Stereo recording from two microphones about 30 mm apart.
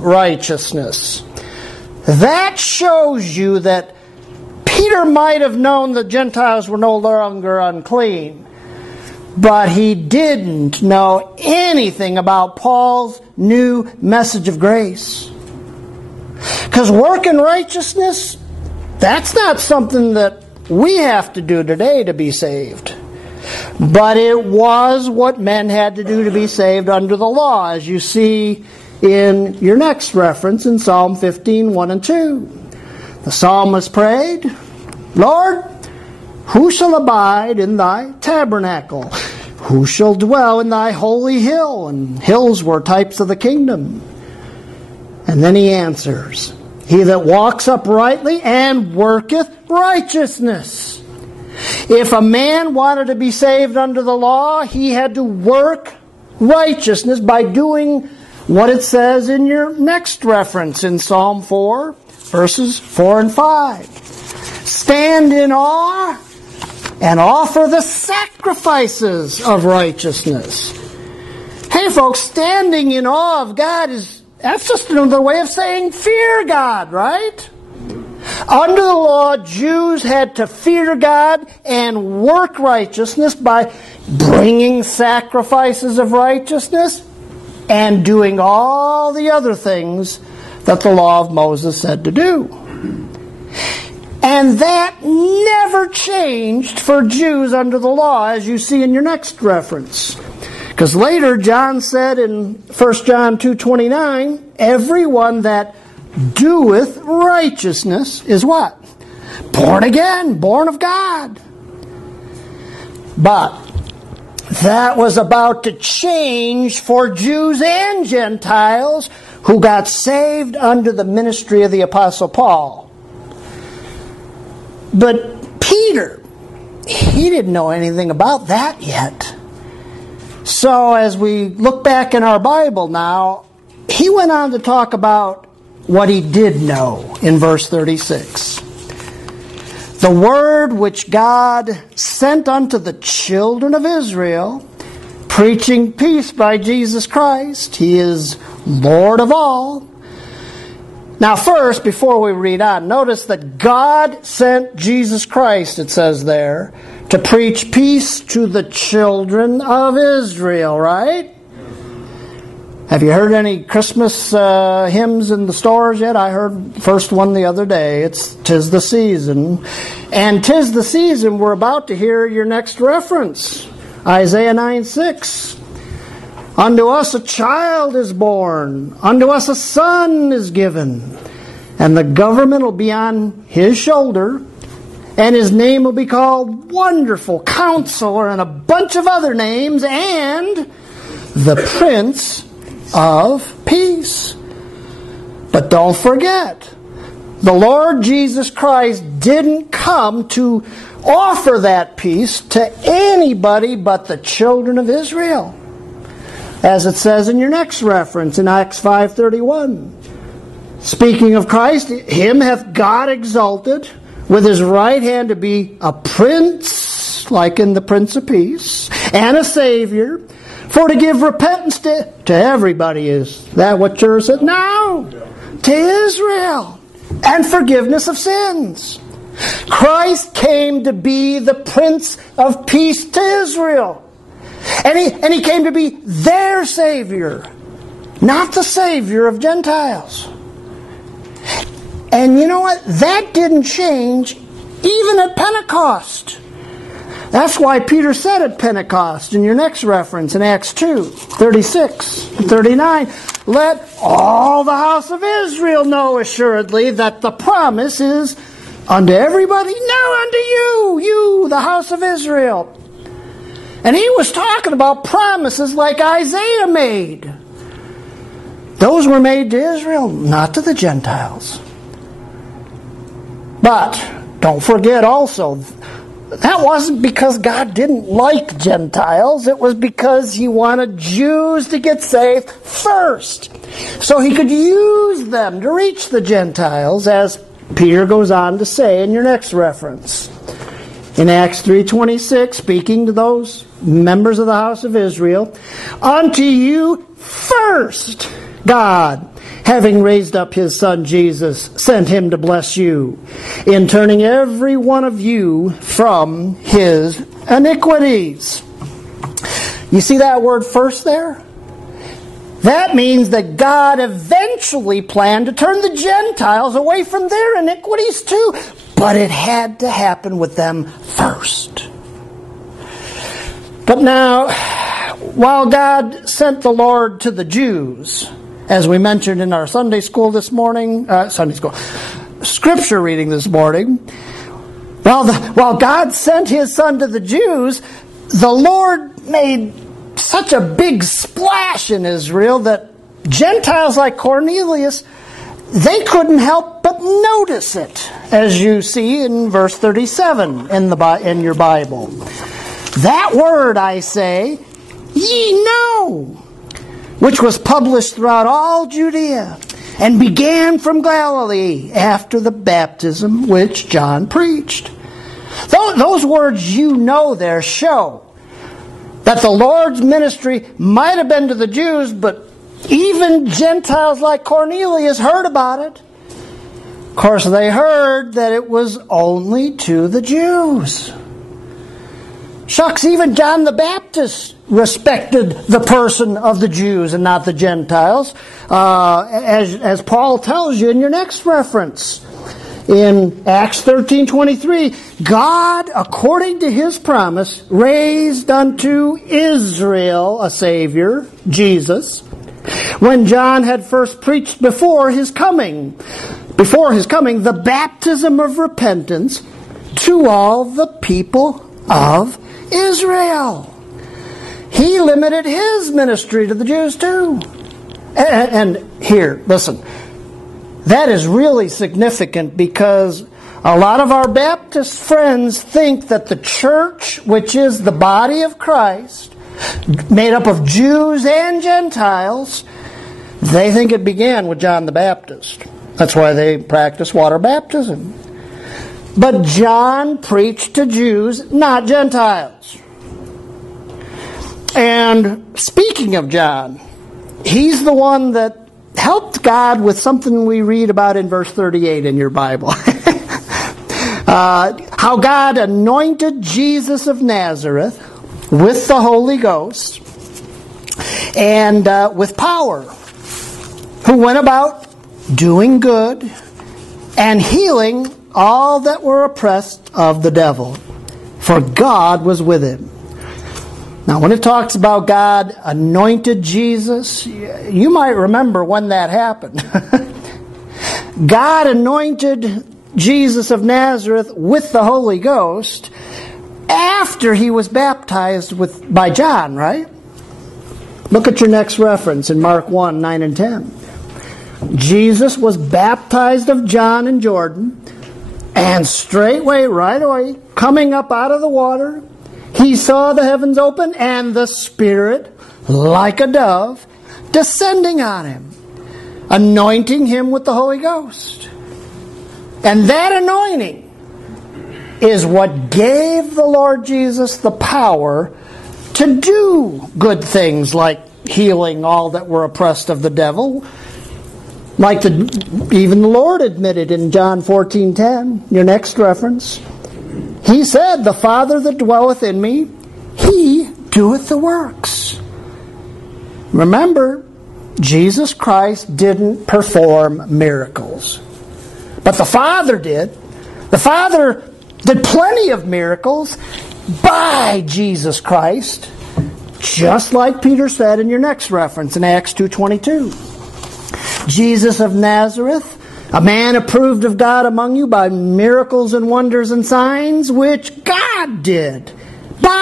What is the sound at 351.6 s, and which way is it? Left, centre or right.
A woman's voice, centre.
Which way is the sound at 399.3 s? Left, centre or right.
Left.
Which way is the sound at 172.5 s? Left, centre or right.
Left.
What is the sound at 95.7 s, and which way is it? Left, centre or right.
Speech, left.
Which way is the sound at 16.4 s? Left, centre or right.
Centre.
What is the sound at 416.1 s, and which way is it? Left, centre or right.
A woman's voice, left.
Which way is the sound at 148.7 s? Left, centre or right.
Left.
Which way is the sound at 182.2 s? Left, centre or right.
Centre.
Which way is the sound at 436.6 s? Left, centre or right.
Left.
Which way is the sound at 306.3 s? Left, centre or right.
Left.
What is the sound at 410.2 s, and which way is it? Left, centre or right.
A woman's voice, left.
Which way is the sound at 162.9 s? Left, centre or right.
Centre.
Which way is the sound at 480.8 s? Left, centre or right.
Left.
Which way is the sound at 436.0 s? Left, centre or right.
Centre.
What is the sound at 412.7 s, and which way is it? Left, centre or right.
A woman's voice, left.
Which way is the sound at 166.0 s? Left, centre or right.
Centre.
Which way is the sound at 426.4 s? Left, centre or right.
Left.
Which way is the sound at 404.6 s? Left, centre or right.
Centre.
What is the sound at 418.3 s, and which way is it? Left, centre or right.
Speech, centre.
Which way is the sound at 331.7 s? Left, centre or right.
Left.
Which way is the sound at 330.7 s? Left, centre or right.
Left.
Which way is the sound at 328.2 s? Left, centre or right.
Left.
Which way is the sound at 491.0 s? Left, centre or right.
Left.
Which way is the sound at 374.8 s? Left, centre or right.
Centre.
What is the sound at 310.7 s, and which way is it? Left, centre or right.
Speech, left.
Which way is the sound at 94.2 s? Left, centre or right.
Left.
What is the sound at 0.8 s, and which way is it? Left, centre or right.
Speech, left.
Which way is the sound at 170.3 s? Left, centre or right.
Centre.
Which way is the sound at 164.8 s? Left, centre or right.
Left.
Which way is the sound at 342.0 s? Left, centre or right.
Centre.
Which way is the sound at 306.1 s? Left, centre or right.
Centre.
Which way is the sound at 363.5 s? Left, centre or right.
Left.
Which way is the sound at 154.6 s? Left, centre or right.
Centre.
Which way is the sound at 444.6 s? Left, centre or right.
Left.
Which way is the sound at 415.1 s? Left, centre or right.
Left.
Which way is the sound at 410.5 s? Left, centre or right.
Left.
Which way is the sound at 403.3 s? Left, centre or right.
Left.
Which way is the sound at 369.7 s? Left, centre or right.
Centre.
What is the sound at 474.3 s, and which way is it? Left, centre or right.
A woman's voice, left.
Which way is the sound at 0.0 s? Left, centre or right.
Centre.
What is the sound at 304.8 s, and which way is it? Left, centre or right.
A woman's voice, centre.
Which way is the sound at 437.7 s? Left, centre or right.
Left.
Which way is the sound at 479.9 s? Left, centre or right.
Centre.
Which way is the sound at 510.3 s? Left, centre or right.
Left.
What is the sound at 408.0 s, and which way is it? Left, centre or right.
Speech, left.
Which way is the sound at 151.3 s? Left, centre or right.
Centre.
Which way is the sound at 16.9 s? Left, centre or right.
Centre.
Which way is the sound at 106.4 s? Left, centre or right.
Centre.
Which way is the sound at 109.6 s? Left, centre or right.
Centre.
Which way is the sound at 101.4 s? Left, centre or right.
Centre.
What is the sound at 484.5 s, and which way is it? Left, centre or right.
A woman's voice, left.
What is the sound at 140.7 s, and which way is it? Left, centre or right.
A woman's voice, centre.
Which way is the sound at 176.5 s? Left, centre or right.
Centre.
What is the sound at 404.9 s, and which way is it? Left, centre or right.
Speech, centre.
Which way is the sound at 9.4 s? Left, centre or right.
Centre.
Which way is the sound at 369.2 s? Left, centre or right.
Left.